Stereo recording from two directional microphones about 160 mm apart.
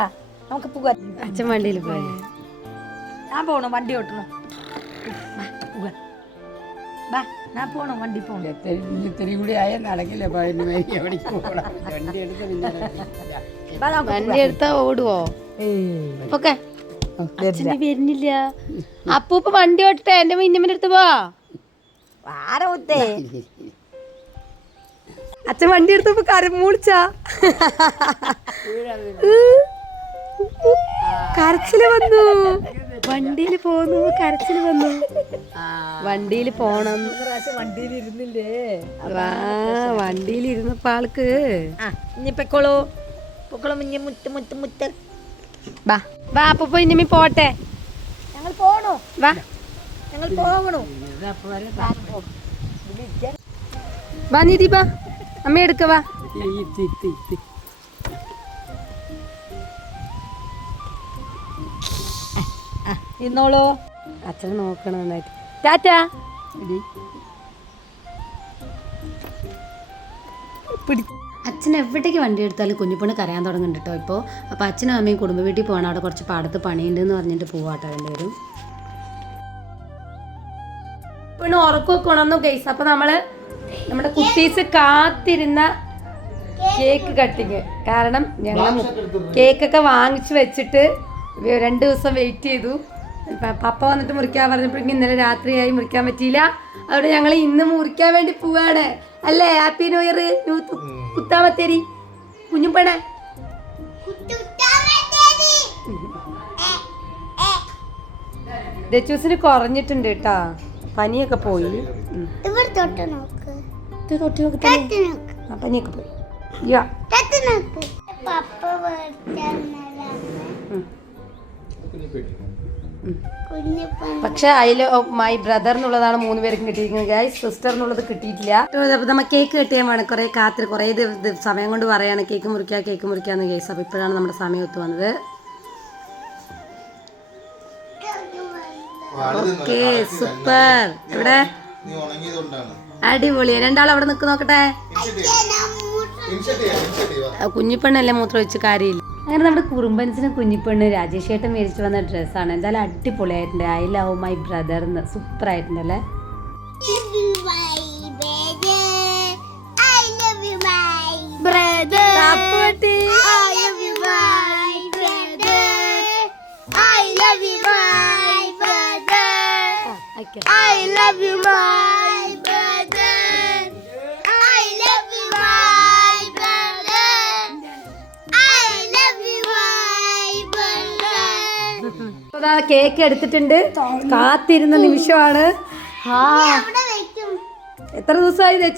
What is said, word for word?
നമുക്ക് പോകാം. അച്ഛൻ വണ്ടിയിൽ പോയി, ഞാൻ പോണോ വണ്ടി ഓട്ടണം. ഞാൻ പോണോ വണ്ടി പോണം. ഇത്തിരി കൂടി ആയ നടക്കില്ല. വണ്ടി എടുത്താ ഓടുവോ? ഓക്കെ വരുന്നില്ല. അപ്പൂപ്പ വണ്ടി ഓട്ടിട്ടെ എന്റെ മിന്നമ്മന്റെ അടുത്ത് പോ. ആരോത്തേ അച്ഛൻ വണ്ടി എടുത്തപ്പോ കരമൂളിച്ചാ കരച്ചില് വന്നു. വണ്ടിയിൽ പോന്നു, കരച്ചില് വന്നു. വണ്ടിയിൽ പോണം. വണ്ടിയിൽ ഇരുന്നില്ലേ? വാ, വണ്ടിയിൽ ഇരുന്നപ്പോ ആൾക്ക് ഇനി പൊക്കോളൂ പൊക്കോളൂ. മിഞ്ഞ മുത്ത് മുത്ത് മുത്ത് വാ വാ. അപ്പൊ ഇനി പോട്ടെ, ഞങ്ങൾ പോണു. വാ, ഞങ്ങൾ പോകണു. വാ നിധി, വാ അമ്മ എടുക്ക. വാ ഇന്നോളൂ. അച്ഛനെ നോക്കണം നന്നായിട്ട്. ടാറ്റാ. അച്ഛൻ എവിടേക്ക് വണ്ടി എടുത്താലും കുഞ്ഞിപ്പണ് കരയാൻ തുടങ്ങുന്നുണ്ട് കേട്ടോ ഇപ്പോൾ. അപ്പോൾ അച്ഛനും അമ്മയും കുടുംബ വീട്ടിൽ പോകണം, അവിടെ കുറച്ച് പാടത്ത് പണിയുണ്ടെന്ന് പറഞ്ഞിട്ട് പോവാട്ടോ രണ്ടുപേരും. പിന്നെ ഉറക്കമൊക്കെ ഉണർന്നു ഗൈസ്. അപ്പോൾ നമ്മൾ നമ്മുടെ കുട്ടീസ് കാത്തിരുന്ന കേക്ക് കട്ടിങ്, കാരണം ഞങ്ങൾ കേക്കൊക്കെ വാങ്ങിച്ചു വെച്ചിട്ട് രണ്ട് ദിവസം വെയിറ്റ് ചെയ്തു. പപ്പ വന്നിട്ട് മുറിക്കാൻ പറഞ്ഞപ്പോഴേക്കും ഇന്നലെ രാത്രിയായി, മുറിക്കാൻ പറ്റിയില്ല. അതുകൊണ്ട് ഞങ്ങൾ ഇന്ന് മുറിക്കാൻ വേണ്ടി പോവാണ്. അല്ലേ? Happy new year കുത്താമത്തേരി കുഞ്ഞുപ്പണ. ഡച്ചൂസിന് കുറഞ്ഞിട്ടുണ്ട് കേട്ടാ, പനിയൊക്കെ പോയി. പനിയൊക്കെ പോയി. പക്ഷെ അതിൽ മൈ ബ്രദർ എന്നുള്ളതാണ് മൂന്ന് പേർക്കും കിട്ടിയിരിക്കുന്നത് ഗൈസ്. സിസ്റ്റർ എന്നുള്ളത് കിട്ടിയിട്ടില്ല. നമ്മൾ കേക്ക് കെട്ടിയാൻ വേണം കുറെ കാത്തിരി കുറെ സമയം കൊണ്ട് പറയാണ് കേക്ക് മുറിക്കുക കേക്ക് മുറിക്കാന്ന് ഗൈസ്. അപ്പൊ ഇപ്പോഴാണ് നമ്മുടെ സമയം ഒത്തു വന്നത്. Okay, super. ഇവിടെ അടിപൊളിയാ. രണ്ടാളും അവിടെ നിൽക്ക് നോക്കട്ടെ. കുഞ്ഞിപ്പെണ്ണല്ലേ മൂത്രം വെച്ച് കാര്യമില്ല. അങ്ങനെ നമ്മുടെ കുറുമ്പൻസിന് കുഞ്ഞിപ്പെണ്ണ് രാജേഷ് ഏട്ടൻ മേടിച്ചു വന്ന ഡ്രസ്സാണ്. എന്തായാലും അടിപൊളിയായിട്ടുണ്ട്. ഐ ലവ് മൈ ബ്രദർ എന്ന് സൂപ്പർ ആയിട്ടുണ്ടല്ലേ. കേക്ക് എടുത്തിട്ടുണ്ട്. കാത്തിരുന്ന നിമിഷമാണ്. എത്ര ദിവസമായി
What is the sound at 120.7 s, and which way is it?
Speech, 20° left (ahead or behind).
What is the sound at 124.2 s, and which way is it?
A woman's voice, centre (ahead or behind).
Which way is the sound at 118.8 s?
10° left (ahead or behind).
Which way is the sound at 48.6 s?
20° left (ahead or behind).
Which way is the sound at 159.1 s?
15° left (ahead or behind).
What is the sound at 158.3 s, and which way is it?
Music, 90° left.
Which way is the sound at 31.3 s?
20° right (ahead or behind).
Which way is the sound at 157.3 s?
30° left (ahead or behind).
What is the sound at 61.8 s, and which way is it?
Music, centre (ahead or behind).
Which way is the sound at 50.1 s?
15° left (ahead or behind).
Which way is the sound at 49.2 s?
5° left (ahead or behind).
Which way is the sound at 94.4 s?
15° right (ahead or behind).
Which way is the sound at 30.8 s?
5° left (ahead or behind).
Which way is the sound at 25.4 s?
15° right (ahead or behind).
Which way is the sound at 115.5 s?
20° left (ahead or behind).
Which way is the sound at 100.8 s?
Centre (ahead or behind).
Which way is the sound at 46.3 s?
5° left (ahead or behind).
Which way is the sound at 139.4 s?
15° left (ahead or behind).